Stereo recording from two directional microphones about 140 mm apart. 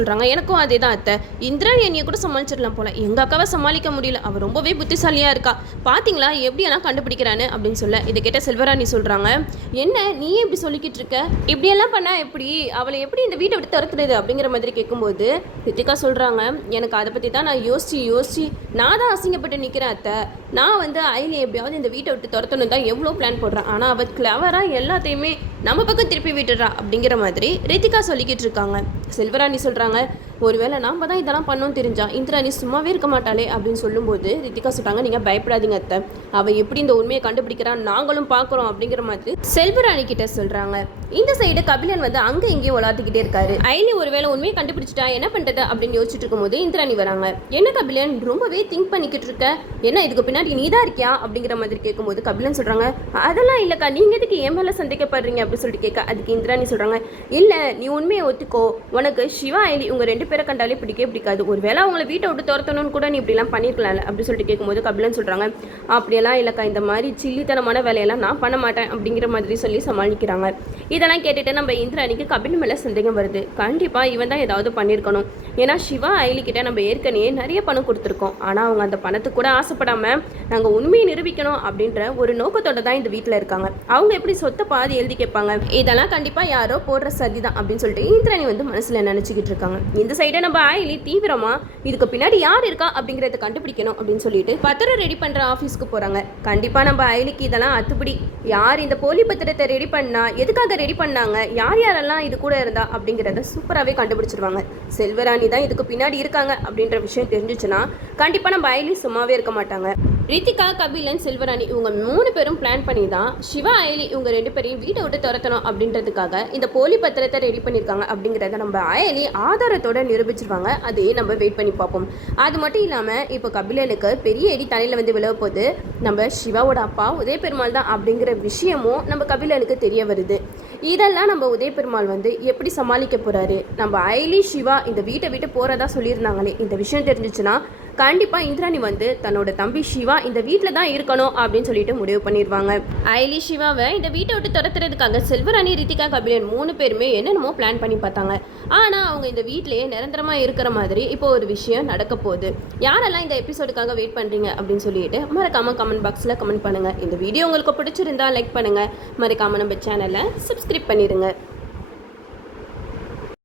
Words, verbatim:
சொல்கிறாங்க. எனக்கும் அதே தான் அத்தை, இந்திராணி அண்ணியை கூட சமாளிச்சிடலாம் போல, எங்கள் அக்காவை சமாளிக்க முடியல, அவள் ரொம்பவே புத்திசாலியாக இருக்கா, பார்த்தீங்களா எப்படியெல்லாம் கண்டுபிடிக்கிறான்னு அப்படின்னு சொல்ல இதை கேட்ட செல்வராணி சொல்கிறாங்க, என்ன நீ எப்படி சொல்லிக்கிட்டு இருக்க, இப்படியெல்லாம் பண்ணா எப்படி, அவளை எப்படி இந்த வீட்டை விட்டு திறக்கிறது அப்படிங்கிற மாதிரி கேட்கும்போது கிருத்திகா சொல்கிறாங்க, எனக்கு அதை பற்றி தான் நான் யோசிச்சு யோசிச்சு நான் தான் அசிங்கப்பட்டு நிற்கிறேன் அத்தை, நான் வந்து ஐலி எப்படியாவது இந்த வீட்டை விட்டு துரத்தணும் தான் எவ்வளோ பிளான் போடுறேன், ஆனால் அவள் கிளவராக எல்லாத்தையுமே நம்ம பக்கம் திருப்பி விட்டுறா அப்படிங்கிற மாதிரி ரித்திகா சொல்லிக்கிட்டு இருக்காங்க. செல்வராணி சொல்கிறாங்க, ஒருவேளை நாம் தான் இதெல்லாம் பண்ணோன்னு தெரிஞ்சா இந்திராணி சும்மாவே இருக்க மாட்டாளே அப்படின்னு சொல்லும்போது ரித்திகா சொல்கிறாங்க, நீங்கள் பயப்படாதீங்க அத்தை, அவள் எப்படி இந்த உண்மையை கண்டுபிடிக்கிறான் நாங்களும் பார்க்குறோம் அப்படிங்கிற மாதிரி செல்வராணி கிட்ட சொல்கிறாங்க. இந்த சைடு கபிலன் வந்து அங்கே இங்கேயும் விளாட்டுக்கிட்டே இருக்காரு. ஐலி ஒருவேளை உண்மையை கண்டுபிடிச்சிட்டா என்ன பண்ணுறது அப்படின்னு யோசிச்சுட்டு இருக்கும்போது இந்திராணி வராங்க. என்ன கபிலன் ரொம்பவே திங்க் பண்ணிக்கிட்டு இருக்க, என்ன இதுக்கு பின்னாடி நீ தான் இருக்கியா அப்படிங்கிற மாதிரி கேட்கும்போது கபிலன் சொல்கிறாங்க, அதெல்லாம் இல்லைக்கா, நீங்கள் எதுக்கு என் மேலே சந்தேகப்படுறீங்க அப்படின்னு சொல்லிட்டு கேட்க அதுக்கு இந்திராணி சொல்கிறாங்க, இல்லை நீ உண்மையை ஒத்துக்கோ, உனக்கு சிவா ஐலி உங்கள் ரெண்டு பேரை கண்டாலே பிடிக்கவே பிடிக்காது, ஒரு வேளை அவங்கள வீட்டை விட்டு துரத்தணும்னு கூட நீ இப்படிலாம் பண்ணிருக்கலாம்ல அப்படின்னு சொல்லிட்டு கேட்கும்போது கபிலன் சொல்கிறாங்க, அப்படியெல்லாம் இல்லைக்கா, இந்த மாதிரி சில்லித்தனமான வேலையெல்லாம் நான் பண்ண மாட்டேன் அப்படிங்கிற மாதிரி சொல்லி சமாளிக்கிறாங்க. இதெல்லாம் கேட்டுட்டு நம்ம இந்திராணிக்கு கபிலன் மேலே சந்தேகம் வருது, கண்டிப்பாக இவன் தான் ஏதாவது பண்ணியிருக்கணும், ஏன்னா சிவா ஐலி கிட்ட நம்ம ஏற்கனவே நிறைய பணம் கொடுத்துருக்கோம், ஆனால் அவங்க அந்த பணத்துக்கு கூட ஆசைப்படாமல் நாங்கள் உண்மையை நிரூபிக்கணும் அப்படின்ற ஒரு நோக்கத்தோட தான் இந்த வீட்டில் இருக்காங்க, அவங்க எப்படி சொத்தை பாதி எழுதி கேட்பாங்க, இதெல்லாம் கண்டிப்பாக யாரோ போடுற சதி தான் அப்படின்னு சொல்லிட்டு இந்திராணி வந்து மனசில் நினச்சிக்கிட்டு இருக்காங்க. இந்த சைடை நம்ம ஐலி தீவிரமாக இதுக்கு பின்னாடி யார் இருக்கா அப்படிங்கிறத கண்டுபிடிக்கணும் அப்படின்னு சொல்லிட்டு பத்திரம் ரெடி பண்ணுற ஆஃபீஸ்க்கு போகிறாங்க. கண்டிப்பாக நம்ம ஐலிக்கு இதெல்லாம் அத்துப்படி, யார் இந்த போலி பத்திரத்தை ரெடி பண்ணா, எதுக்காக ரெடி பண்ணாங்க, யார் யாரெல்லாம் இது கூட இருந்தா அப்படிங்கிறத சூப்பராகவே கண்டுபிடிச்சிருவாங்க. செல்வராணி தான் இதுக்கு பின்னாடி இருக்காங்க அப்படின்ற விஷயம் தெரிஞ்சிச்சுன்னா கண்டிப்பாக நம்ம ஐலி சும்மாவே இருக்க மாட்டாங்க. ரித்திகா, கபிலன், செல்வராணி இவங்க மூணு பேரும் பிளான் பண்ணி தான் சிவா ஐலி இவங்க ரெண்டு பேரையும் வீட்டை விட்டு துரத்தணும் அப்படின்றதுக்காக இந்த போலி பத்திரத்தை ரெடி பண்ணியிருக்காங்க அப்படிங்கிறத நம்ம ஐலி ஆதாரத்தோட நிரூபிச்சிருவாங்க. அதையே நம்ம வெயிட் பண்ணி பார்ப்போம். அது மட்டும் இல்லாமல் இப்போ கபிலனுக்கு பெரிய எடி தலையில் வந்து விழ போது நம்ம சிவாவோட அப்பா உதய பெருமாள் தான் அப்படிங்கிற விஷயமும் நம்ம கபிலனுக்கு தெரிய வருது. இதெல்லாம் நம்ம உதய பெருமாள் வந்து எப்படி சமாளிக்க போகிறாரு, நம்ம ஐலி சிவா இந்த வீட்டை விட்டு போகிறதா சொல்லியிருந்தாங்களே, இந்த விஷயம் தெரிஞ்சிச்சுன்னா கண்டிப்பாக இந்திராணி வந்து தன்னோட தம்பி சிவா இந்த வீட்டில் தான் இருக்கணும் அப்படின்னு சொல்லிட்டு முடிவு பண்ணிடுவாங்க. ஐலி சிவாவை இந்த வீட்டை விட்டு துரத்துறதுக்காக செல்வராணி, ரித்திகா, கபிலன் மூணு பேருமே என்னென்னமோ பிளான் பண்ணி பார்த்தாங்க. ஆனால் அவங்க இந்த வீட்டிலேயே நிரந்தரமாக இருக்கிற மாதிரி இப்போ ஒரு விஷயம் நடக்க போகுது. யாரெல்லாம் இந்த எபிசோடுக்காக வெயிட் பண்ணுறீங்க அப்படின்னு சொல்லிட்டு மறக்காமல் கமெண்ட் பாக்ஸில் கமெண்ட் பண்ணுங்கள். இந்த வீடியோ உங்களுக்கு பிடிச்சிருந்தா லைக் பண்ணுங்கள், மறக்காமல் நம்ம சேனலை சப்ஸ்கிரைப் பண்ணிடுங்க.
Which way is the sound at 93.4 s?
40° right (ahead or behind).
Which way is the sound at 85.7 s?
50° right (ahead or behind).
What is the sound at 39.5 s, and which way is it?
A woman's voice, 55° right (ahead or behind).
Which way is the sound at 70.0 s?
10° right (ahead or behind).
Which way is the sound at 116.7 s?
25° right (ahead or behind).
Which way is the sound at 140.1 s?
20° right (ahead or behind).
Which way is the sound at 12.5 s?
10° right (ahead or behind).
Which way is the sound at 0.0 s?
35° right (ahead or behind).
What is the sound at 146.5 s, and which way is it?
A woman's voice, 25° right (ahead or behind).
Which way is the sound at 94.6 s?
55° right (ahead or behind).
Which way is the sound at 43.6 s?
50° right (ahead or behind).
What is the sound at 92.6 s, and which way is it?
A woman's voice, 5° right (ahead or behind).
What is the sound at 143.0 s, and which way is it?
A woman's voice, 45° right (ahead or behind).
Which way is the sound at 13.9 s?
25° right (ahead or behind).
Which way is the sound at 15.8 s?
35° right (ahead or behind).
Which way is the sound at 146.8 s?
35° right (ahead or behind).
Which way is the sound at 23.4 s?
30° right (ahead or behind).